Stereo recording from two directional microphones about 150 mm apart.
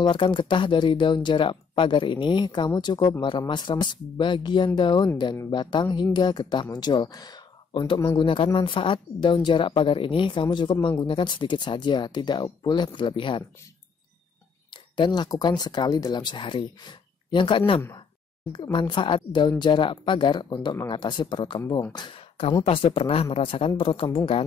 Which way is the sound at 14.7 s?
30° left (ahead or behind).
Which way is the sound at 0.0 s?
30° left (ahead or behind).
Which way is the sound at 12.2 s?
30° left (ahead or behind).